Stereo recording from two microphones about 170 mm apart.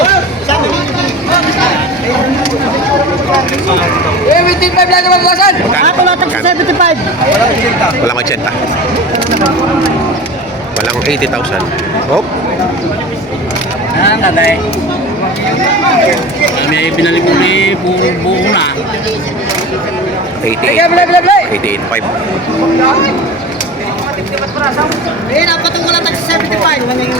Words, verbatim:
seventy-five lang naman bawasan. Ah, tumatak sa seventy-five. Walang eighty. Walang eighty thousand. Oh. Ah, naday. May binalik ko ni buo na. eighty-eight. eighty-eight point five. Eh, napatong ko lang sa seventy-five.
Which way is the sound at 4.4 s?
60° left (ahead or behind).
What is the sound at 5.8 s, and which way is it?
Chatter, 40° right (ahead or behind).